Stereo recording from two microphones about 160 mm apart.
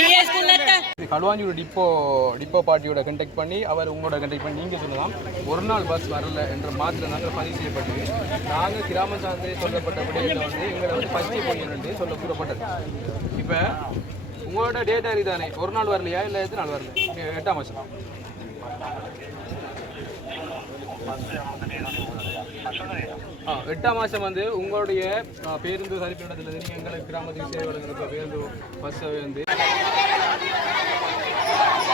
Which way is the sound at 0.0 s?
60° right (ahead or behind).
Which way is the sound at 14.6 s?
5° left (ahead or behind).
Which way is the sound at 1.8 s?
35° right (ahead or behind).